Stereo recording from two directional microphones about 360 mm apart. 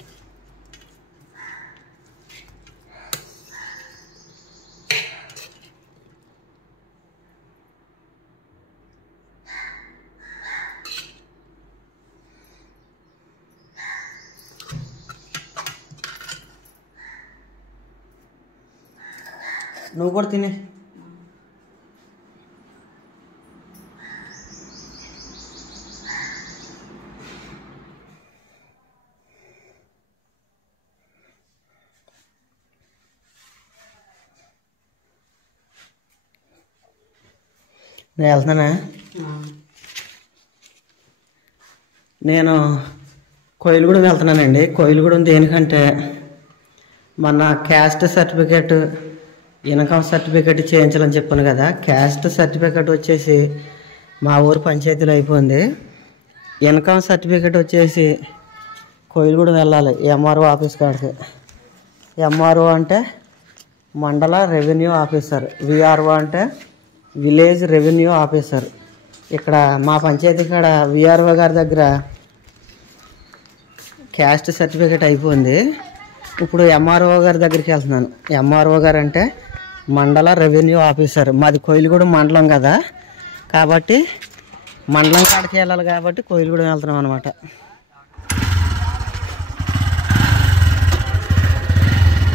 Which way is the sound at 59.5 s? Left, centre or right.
Left.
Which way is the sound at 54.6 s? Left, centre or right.
Centre.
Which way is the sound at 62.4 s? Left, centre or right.
Centre.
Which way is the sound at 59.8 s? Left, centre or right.
Centre.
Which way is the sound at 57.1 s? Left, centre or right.
Centre.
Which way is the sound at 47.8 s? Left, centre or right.
Centre.